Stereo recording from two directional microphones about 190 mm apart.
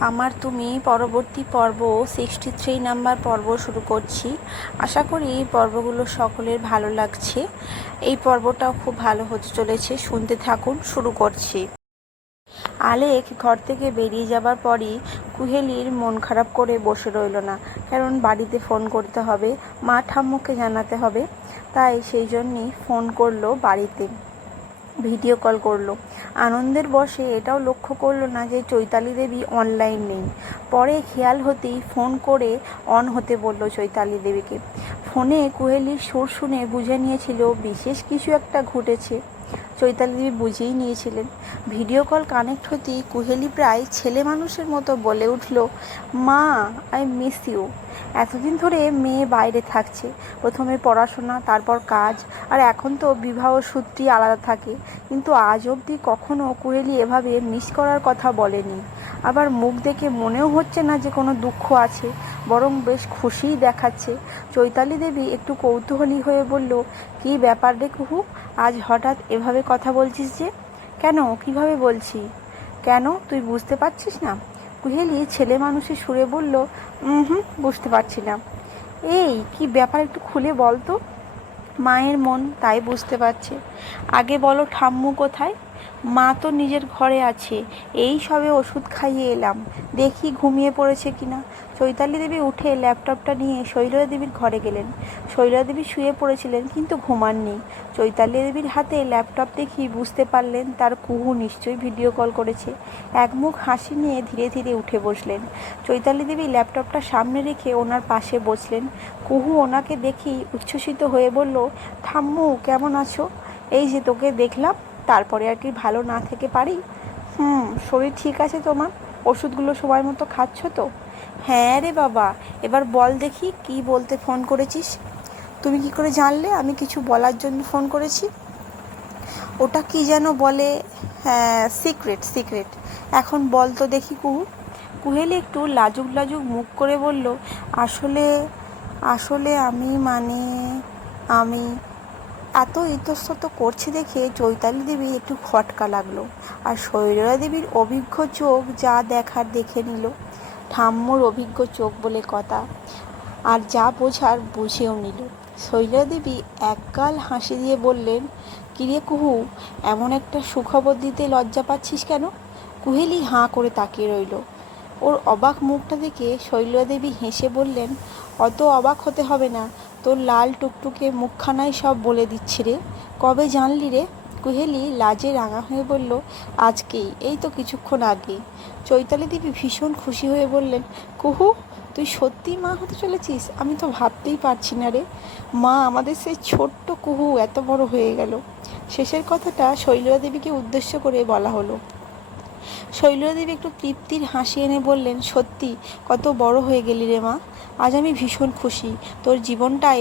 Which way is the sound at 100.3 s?
15° right (ahead or behind).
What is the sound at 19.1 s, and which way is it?
Speech, 10° right (ahead or behind).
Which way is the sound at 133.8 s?
10° left (ahead or behind).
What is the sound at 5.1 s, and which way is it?
A woman's voice, 5° right (ahead or behind).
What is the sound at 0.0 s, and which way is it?
Speech, 5° right (ahead or behind).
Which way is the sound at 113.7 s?
10° left (ahead or behind).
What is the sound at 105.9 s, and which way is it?
Speech, 5° left (ahead or behind).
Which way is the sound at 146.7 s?
15° left (ahead or behind).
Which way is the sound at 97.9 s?
10° left (ahead or behind).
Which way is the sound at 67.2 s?
15° left (ahead or behind).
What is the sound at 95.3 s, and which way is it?
Speech, 10° left (ahead or behind).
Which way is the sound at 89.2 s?
10° left (ahead or behind).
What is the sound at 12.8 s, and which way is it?
A woman's voice, 10° left (ahead or behind).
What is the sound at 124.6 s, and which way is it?
Speech, 10° left (ahead or behind).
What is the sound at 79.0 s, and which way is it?
Speech, 15° left (ahead or behind).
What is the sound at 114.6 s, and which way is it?
A woman's voice, centre (ahead or behind).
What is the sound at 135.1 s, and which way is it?
A woman's voice, 10° left (ahead or behind).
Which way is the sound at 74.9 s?
15° left (ahead or behind).